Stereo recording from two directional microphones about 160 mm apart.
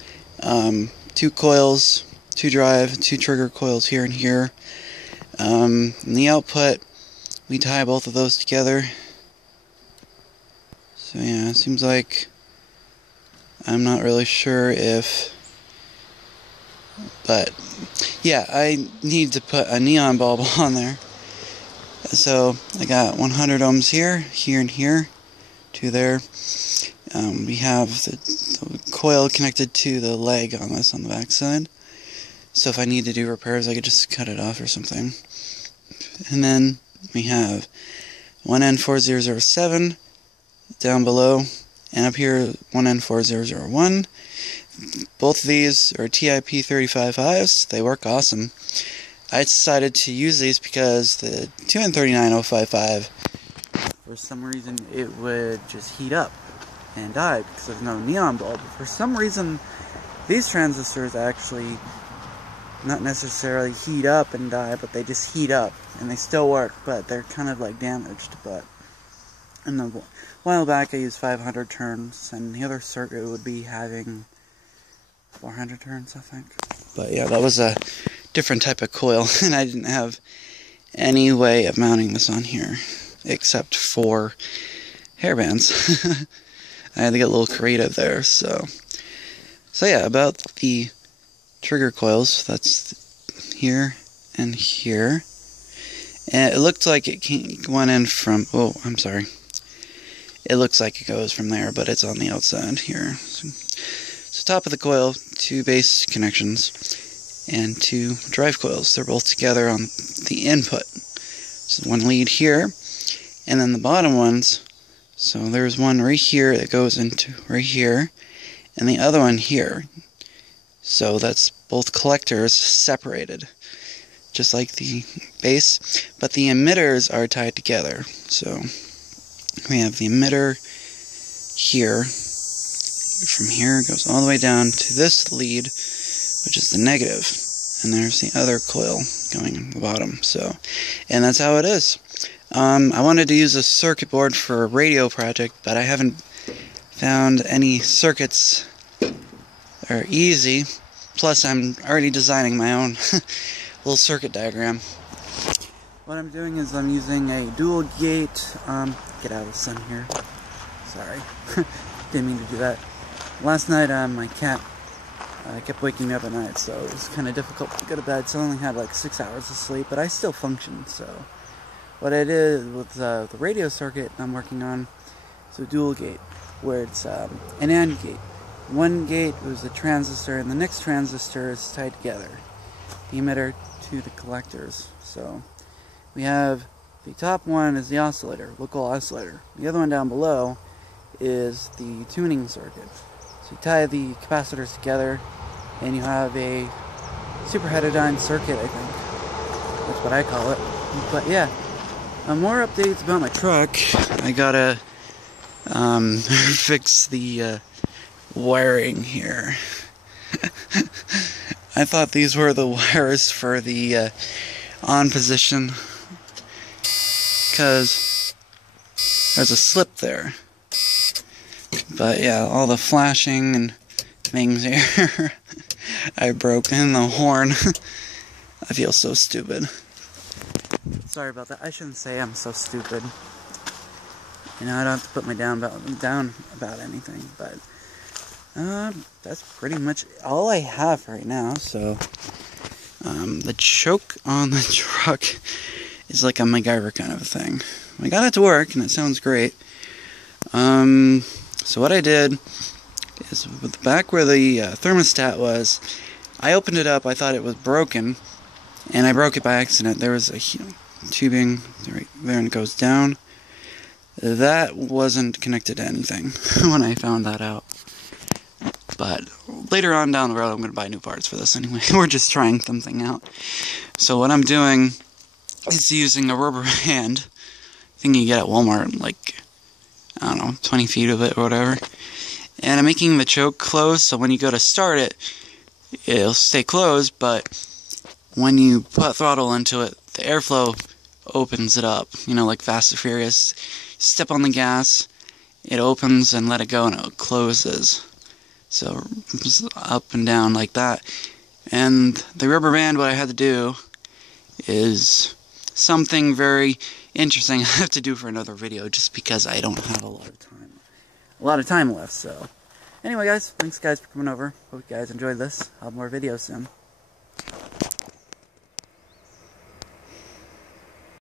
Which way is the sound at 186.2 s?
10° right (ahead or behind).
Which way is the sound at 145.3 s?
20° right (ahead or behind).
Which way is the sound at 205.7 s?
25° right (ahead or behind).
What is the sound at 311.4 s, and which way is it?
Speech, 10° right (ahead or behind).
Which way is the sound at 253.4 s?
20° right (ahead or behind).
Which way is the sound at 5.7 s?
10° right (ahead or behind).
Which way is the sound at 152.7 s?
25° right (ahead or behind).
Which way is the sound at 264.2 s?
15° right (ahead or behind).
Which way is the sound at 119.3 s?
10° right (ahead or behind).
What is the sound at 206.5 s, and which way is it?
Speech, 20° right (ahead or behind).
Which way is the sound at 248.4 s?
5° right (ahead or behind).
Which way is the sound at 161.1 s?
20° right (ahead or behind).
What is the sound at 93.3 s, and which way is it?
Whispering, 20° right (ahead or behind).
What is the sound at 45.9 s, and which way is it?
Speech, 10° right (ahead or behind).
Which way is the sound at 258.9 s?
15° right (ahead or behind).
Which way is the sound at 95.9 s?
25° right (ahead or behind).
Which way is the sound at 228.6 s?
15° right (ahead or behind).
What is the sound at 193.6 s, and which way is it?
Speech, 10° right (ahead or behind).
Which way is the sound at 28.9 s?
15° right (ahead or behind).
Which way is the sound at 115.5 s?
15° right (ahead or behind).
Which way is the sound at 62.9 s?
20° right (ahead or behind).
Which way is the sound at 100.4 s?
15° right (ahead or behind).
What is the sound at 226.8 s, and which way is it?
Speech, 10° right (ahead or behind).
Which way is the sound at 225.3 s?
5° right (ahead or behind).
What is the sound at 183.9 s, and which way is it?
Speech, 20° right (ahead or behind).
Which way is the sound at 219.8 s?
10° right (ahead or behind).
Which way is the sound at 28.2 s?
40° right (ahead or behind).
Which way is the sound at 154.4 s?
5° right (ahead or behind).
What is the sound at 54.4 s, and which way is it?
Speech, 15° right (ahead or behind).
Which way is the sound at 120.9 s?
10° right (ahead or behind).